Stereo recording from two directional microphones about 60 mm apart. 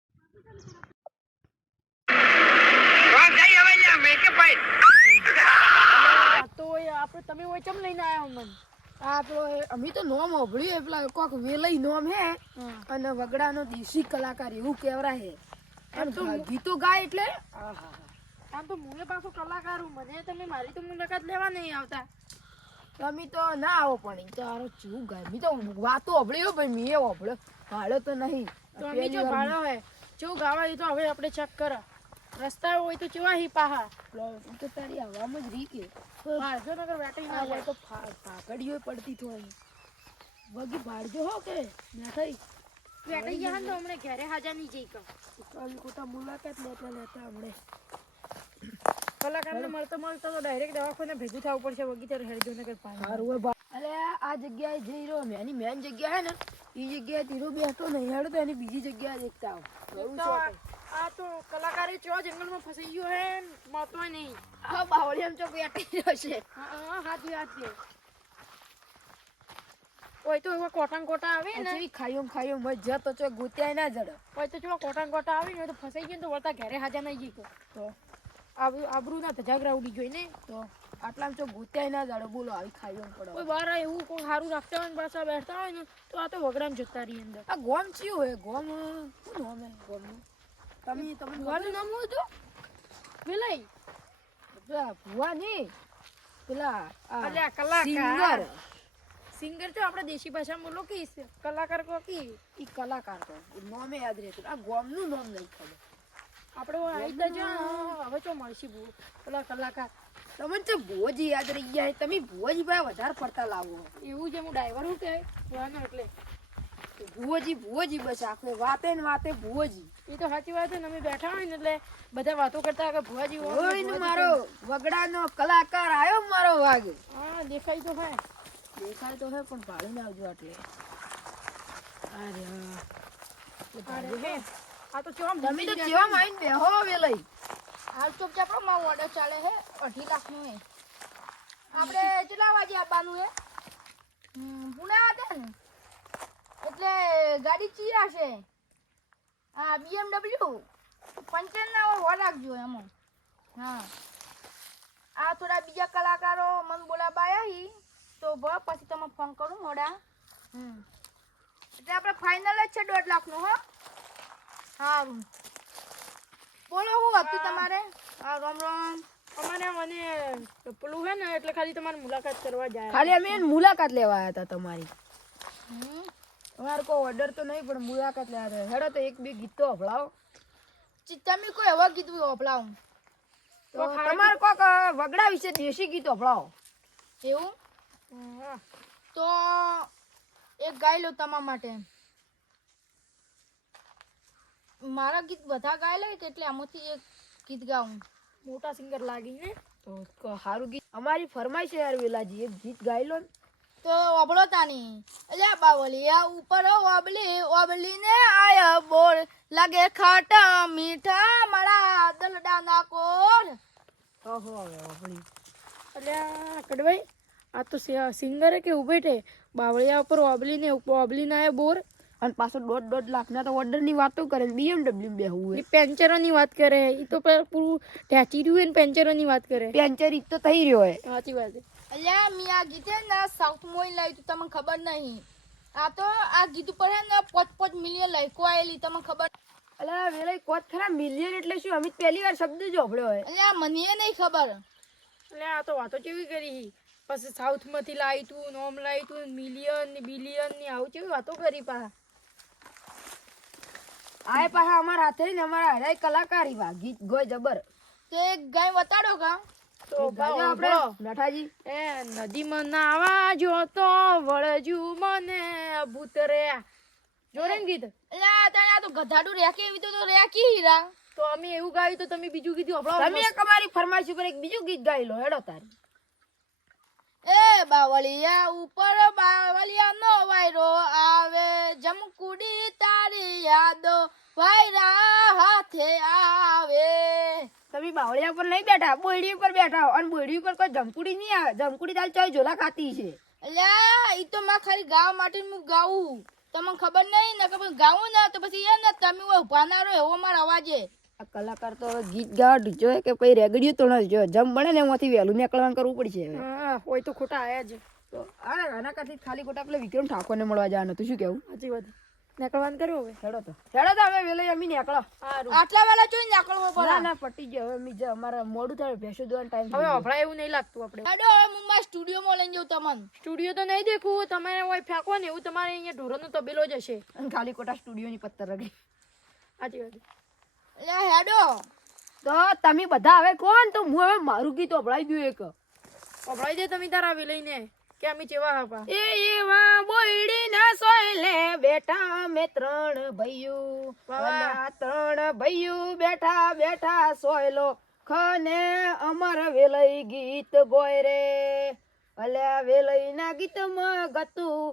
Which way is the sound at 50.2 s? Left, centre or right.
Right.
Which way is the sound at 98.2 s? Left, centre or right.
Centre.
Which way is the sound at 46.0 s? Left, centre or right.
Centre.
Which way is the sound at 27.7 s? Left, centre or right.
Right.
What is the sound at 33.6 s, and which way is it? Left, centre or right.
Speech, right.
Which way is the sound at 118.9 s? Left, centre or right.
Right.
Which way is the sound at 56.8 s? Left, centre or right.
Right.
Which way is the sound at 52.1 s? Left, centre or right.
Right.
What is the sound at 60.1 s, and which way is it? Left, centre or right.
Speech, right.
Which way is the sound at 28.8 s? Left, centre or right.
Right.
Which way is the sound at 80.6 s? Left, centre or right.
Right.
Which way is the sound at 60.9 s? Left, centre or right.
Right.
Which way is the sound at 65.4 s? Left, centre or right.
Centre.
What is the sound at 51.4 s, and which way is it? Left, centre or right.
Speech, right.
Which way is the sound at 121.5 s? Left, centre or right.
Centre.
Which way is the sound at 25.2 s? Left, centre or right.
Right.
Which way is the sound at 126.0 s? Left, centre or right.
Right.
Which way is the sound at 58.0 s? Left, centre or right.
Right.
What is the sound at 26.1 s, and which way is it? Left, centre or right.
Speech, right.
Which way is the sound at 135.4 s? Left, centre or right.
Centre.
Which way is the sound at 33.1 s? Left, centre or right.
Right.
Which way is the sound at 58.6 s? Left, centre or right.
Right.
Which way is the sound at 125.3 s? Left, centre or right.
Centre.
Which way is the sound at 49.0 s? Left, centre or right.
Right.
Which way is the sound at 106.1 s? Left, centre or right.
Right.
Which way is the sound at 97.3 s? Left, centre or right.
Centre.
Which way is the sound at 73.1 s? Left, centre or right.
Centre.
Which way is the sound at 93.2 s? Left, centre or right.
Right.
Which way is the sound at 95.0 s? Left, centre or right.
Right.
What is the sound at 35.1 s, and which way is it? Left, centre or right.
Speech, centre.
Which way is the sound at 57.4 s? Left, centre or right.
Right.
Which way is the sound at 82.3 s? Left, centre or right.
Centre.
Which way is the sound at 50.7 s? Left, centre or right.
Right.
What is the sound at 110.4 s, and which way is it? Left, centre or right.
Speech, centre.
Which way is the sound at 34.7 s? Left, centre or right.
Centre.